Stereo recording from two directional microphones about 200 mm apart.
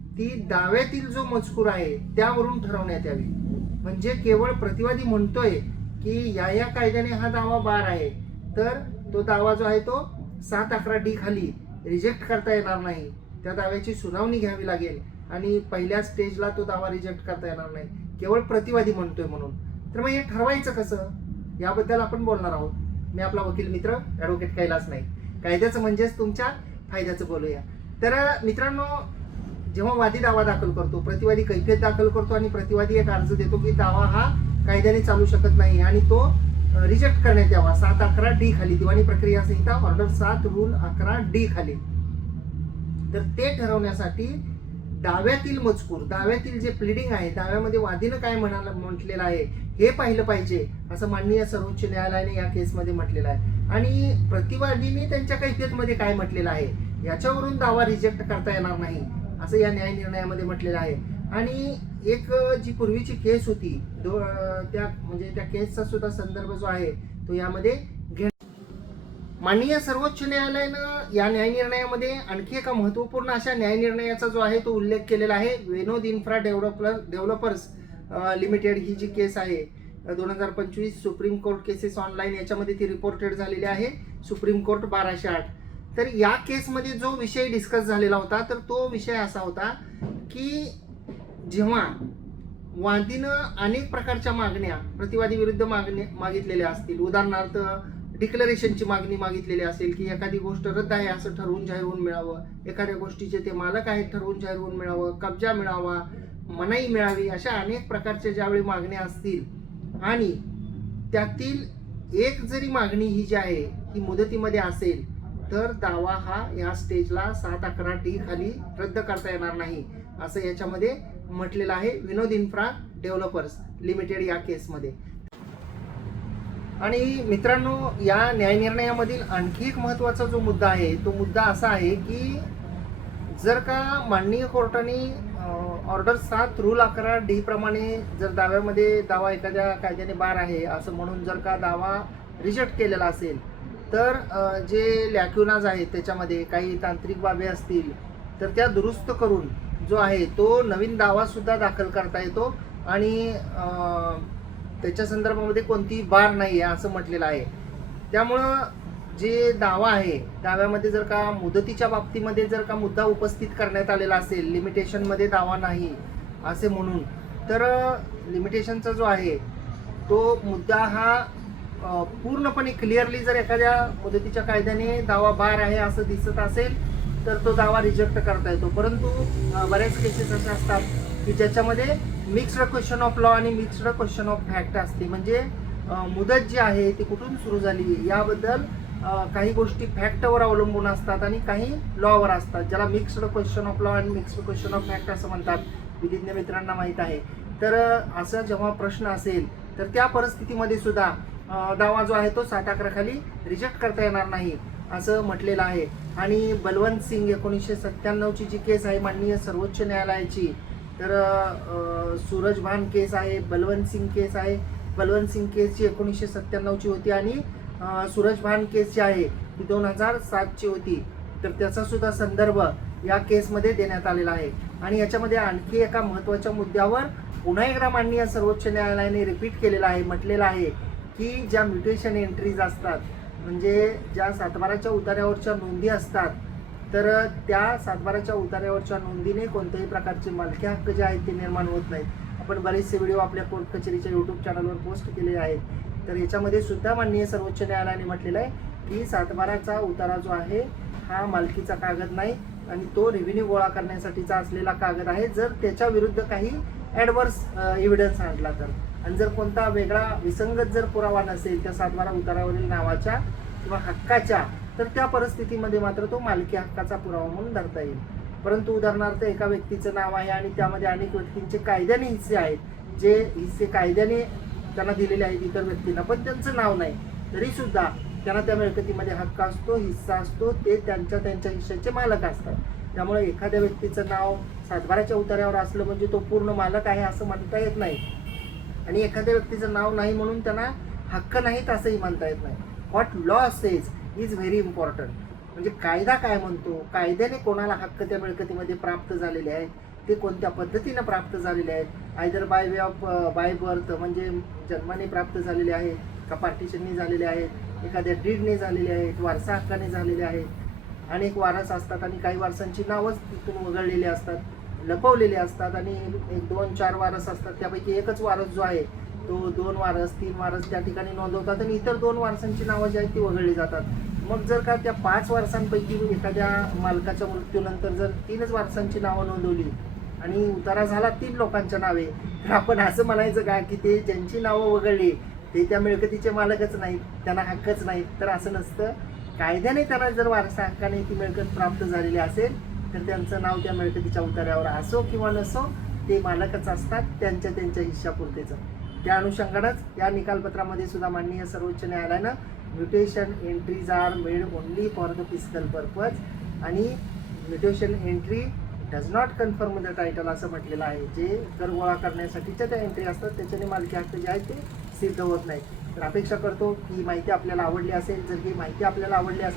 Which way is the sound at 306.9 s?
10° left (ahead or behind).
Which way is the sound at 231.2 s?
10° left (ahead or behind).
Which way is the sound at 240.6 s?
10° left (ahead or behind).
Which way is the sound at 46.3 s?
10° left (ahead or behind).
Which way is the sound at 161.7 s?
5° left (ahead or behind).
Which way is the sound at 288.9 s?
10° left (ahead or behind).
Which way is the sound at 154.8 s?
Centre (ahead or behind).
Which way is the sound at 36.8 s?
10° left (ahead or behind).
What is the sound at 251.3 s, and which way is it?
Speech, 10° left (ahead or behind).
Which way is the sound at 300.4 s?
10° left (ahead or behind).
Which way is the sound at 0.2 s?
10° left (ahead or behind).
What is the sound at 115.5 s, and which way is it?
A woman's voice, 5° left (ahead or behind).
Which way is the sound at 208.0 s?
5° left (ahead or behind).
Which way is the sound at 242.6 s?
10° left (ahead or behind).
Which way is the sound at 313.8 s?
10° left (ahead or behind).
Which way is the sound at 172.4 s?
5° left (ahead or behind).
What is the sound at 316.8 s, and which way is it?
Speech, 10° left (ahead or behind).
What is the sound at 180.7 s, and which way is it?
A woman's voice, 5° left (ahead or behind).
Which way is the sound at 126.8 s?
5° left (ahead or behind).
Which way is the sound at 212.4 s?
5° left (ahead or behind).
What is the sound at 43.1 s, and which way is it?
A woman's voice, 10° left (ahead or behind).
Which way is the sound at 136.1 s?
5° left (ahead or behind).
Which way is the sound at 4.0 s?
10° left (ahead or behind).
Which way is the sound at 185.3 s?
5° left (ahead or behind).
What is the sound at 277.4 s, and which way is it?
Speech, 10° left (ahead or behind).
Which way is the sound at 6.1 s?
10° left (ahead or behind).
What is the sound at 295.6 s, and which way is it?
Speech, 10° left (ahead or behind).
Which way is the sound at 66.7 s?
10° left (ahead or behind).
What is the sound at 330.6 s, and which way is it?
A woman's voice, 10° left (ahead or behind).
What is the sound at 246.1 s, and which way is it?
Speech, 10° left (ahead or behind).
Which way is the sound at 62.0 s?
10° left (ahead or behind).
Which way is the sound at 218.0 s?
10° left (ahead or behind).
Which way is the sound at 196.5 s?
10° left (ahead or behind).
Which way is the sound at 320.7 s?
10° left (ahead or behind).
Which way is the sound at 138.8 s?
5° left (ahead or behind).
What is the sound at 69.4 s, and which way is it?
A woman's voice, 5° left (ahead or behind).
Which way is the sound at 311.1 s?
10° left (ahead or behind).